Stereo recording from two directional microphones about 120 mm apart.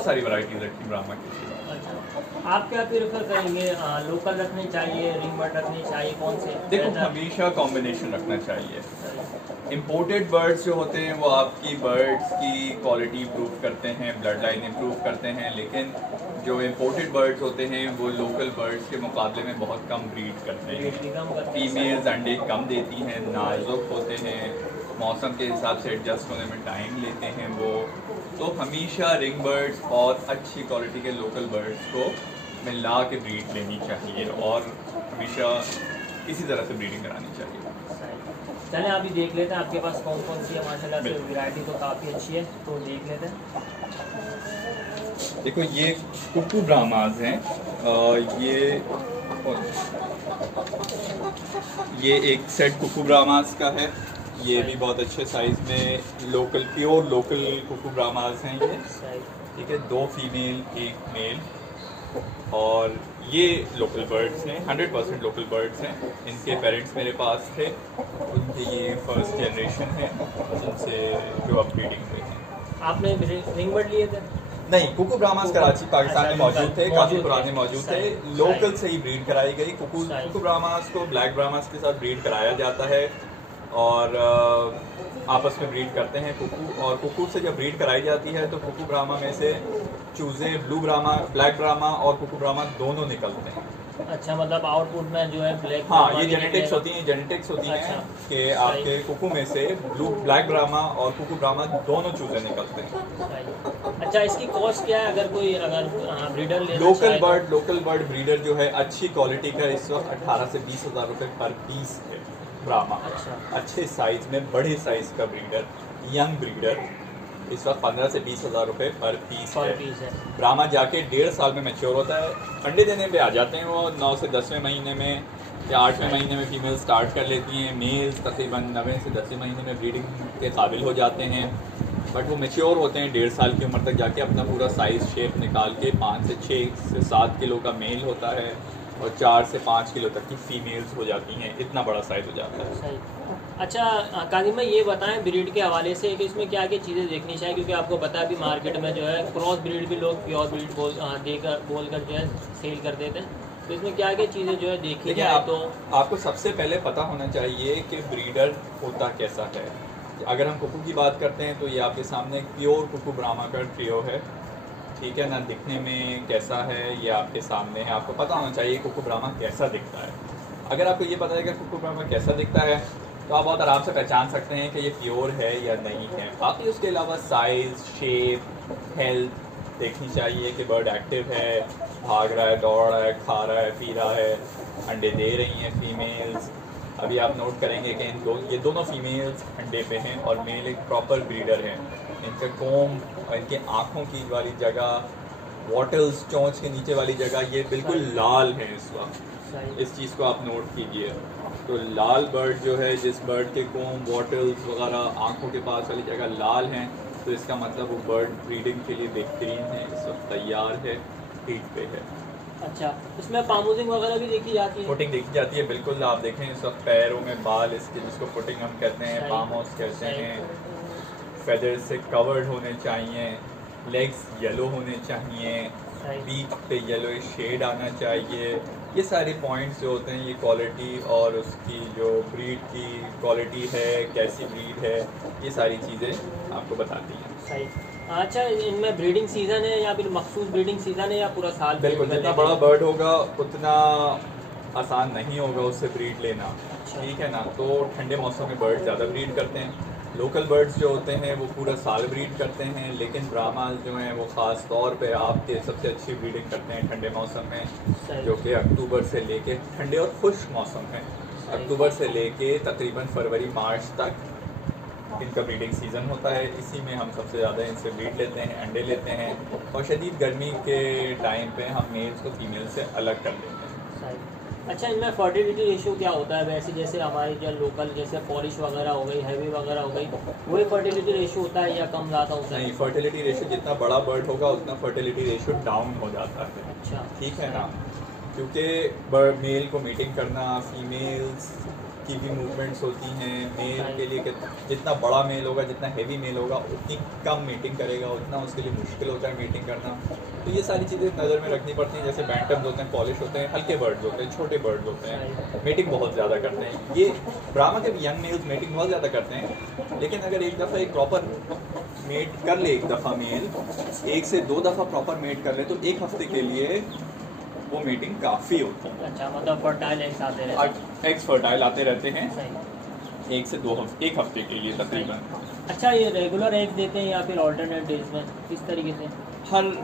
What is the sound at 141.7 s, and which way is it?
Speech, 20° right (ahead or behind).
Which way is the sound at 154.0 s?
5° right (ahead or behind).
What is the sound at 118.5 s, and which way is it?
A man's voice, 25° right (ahead or behind).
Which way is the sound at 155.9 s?
30° right (ahead or behind).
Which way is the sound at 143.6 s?
Centre (ahead or behind).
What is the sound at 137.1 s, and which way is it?
A man's voice, 35° right (ahead or behind).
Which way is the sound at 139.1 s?
35° right (ahead or behind).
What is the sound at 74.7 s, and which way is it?
A man's voice, 25° right (ahead or behind).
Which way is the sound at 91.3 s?
25° right (ahead or behind).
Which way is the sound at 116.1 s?
30° right (ahead or behind).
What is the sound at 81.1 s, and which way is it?
A man's voice, 20° right (ahead or behind).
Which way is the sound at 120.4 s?
25° right (ahead or behind).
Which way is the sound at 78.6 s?
25° right (ahead or behind).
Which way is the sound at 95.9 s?
30° right (ahead or behind).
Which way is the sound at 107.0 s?
30° right (ahead or behind).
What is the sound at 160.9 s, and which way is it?
A man's voice, 35° right (ahead or behind).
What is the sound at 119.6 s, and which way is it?
Speech, 15° right (ahead or behind).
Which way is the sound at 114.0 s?
25° right (ahead or behind).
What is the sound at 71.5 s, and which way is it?
A man's voice, 25° right (ahead or behind).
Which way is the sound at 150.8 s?
5° right (ahead or behind).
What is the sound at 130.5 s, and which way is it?
A man's voice, 45° right (ahead or behind).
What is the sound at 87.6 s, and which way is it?
A man's voice, 25° right (ahead or behind).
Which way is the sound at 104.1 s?
5° right (ahead or behind).